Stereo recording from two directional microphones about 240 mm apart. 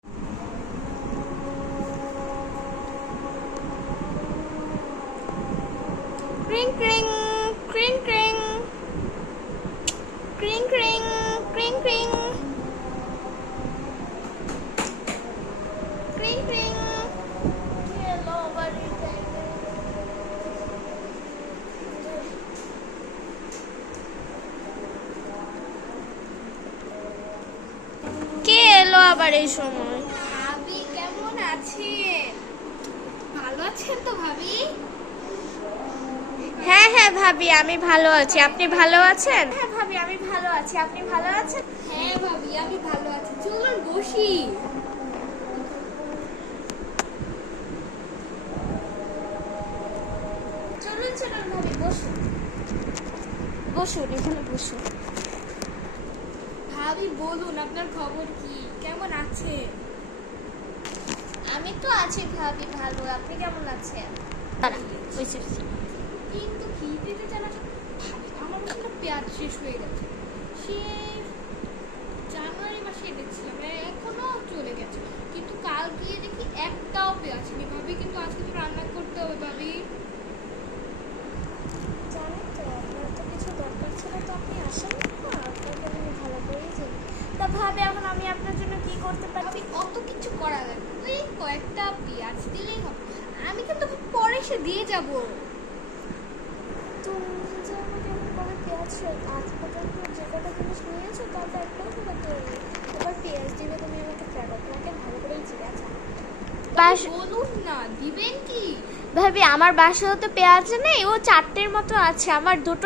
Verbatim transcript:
Kring kring, kring kring, kring kring, kring kring, kring kring. Hello, buddy. কে এলো আবার এই সময়? ভাবি কেমন আছেন? ভালো আছেন তো ভাবি? হ্যাঁ হ্যাঁ ভাবি আমি ভালো আছি, আপনি ভালো আছেন? হ্যাঁ ভাবি আমি ভালো আছি, আপনি ভালো আছেন? হ্যাঁ ভাবি আমি ভালো আছি, চলুন বসি। চলুন চলুন ভাবি বসুন, বসুন এখানে বসুন। ভাবি বলুন আপনার খবর কি, কেমন আছেন? আমি তো আছি ভাবি ভালো, আপনি কেমন আছেন? কিন্তু খিদেতে জানা আমার একটা পেঁয়াজ শেষ হয়ে গেছে, সে জানুয়ারি মাসে এনেছিলাম এখনো চলে গেছে, কিন্তু কাল গিয়ে দেখি একটাও পেঁয়াজ নেই। ভাবি কিন্তু আজকে তো রান্না করতে হবে ভাবি। জানেন তো আপনার তো কিছু দরকার ছিল তো আপনি আসেন না, আপনাকে আমি ভালো করেই জানি। তা ভাবি এখন আমি আপনার জন্য কি করতে পারি? অত কিছু করা লাগবে, ওই কয়েকটা পেঁয়াজ দিলেই হবে। আমি কিন্তু পরে এসে দিয়ে যাবো। তুমি যে আমাকে কবে পেঁয়াজ আজ পর্যন্ত যে কটা জিনিস নিয়েছো তাতে একটাও তোমার দেয়নি, এবার পেঁয়াজ দিবে তুমি আমাকে কেন? তোমাকে ভালো করেই জিজ্ঞাসা বলুন না দিবেন কি? ভাবি আমার বাসাও তো পেঁয়াজ নেই, ও চারটের মতো আছে, আমার দুটো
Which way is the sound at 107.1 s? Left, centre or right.
Right.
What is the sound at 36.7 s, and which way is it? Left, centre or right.
A child's voice, centre.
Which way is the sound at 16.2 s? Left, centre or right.
Centre.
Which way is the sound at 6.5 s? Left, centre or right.
Centre.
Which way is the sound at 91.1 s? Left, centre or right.
Centre.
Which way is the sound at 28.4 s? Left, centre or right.
Centre.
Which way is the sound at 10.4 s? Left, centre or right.
Centre.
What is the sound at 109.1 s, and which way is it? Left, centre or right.
A child's voice, centre.